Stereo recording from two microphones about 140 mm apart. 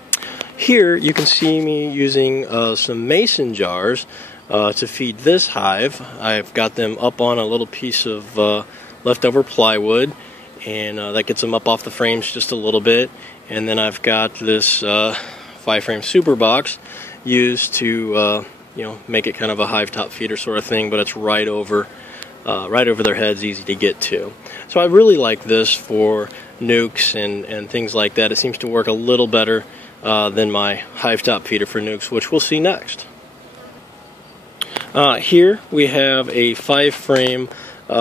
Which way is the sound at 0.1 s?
15° left (ahead or behind).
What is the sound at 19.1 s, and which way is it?
Speech, 15° left (ahead or behind).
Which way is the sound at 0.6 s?
20° left (ahead or behind).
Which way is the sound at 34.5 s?
10° left (ahead or behind).